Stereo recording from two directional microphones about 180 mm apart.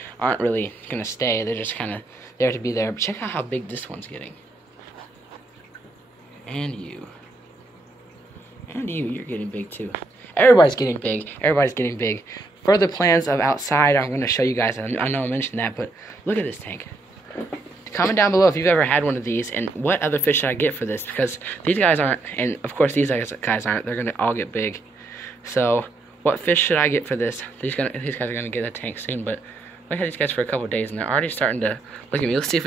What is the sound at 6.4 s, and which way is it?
Speech, 5° left (ahead or behind).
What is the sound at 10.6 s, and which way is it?
Speech, 20° left (ahead or behind).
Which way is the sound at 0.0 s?
10° left (ahead or behind).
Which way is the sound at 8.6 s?
15° left (ahead or behind).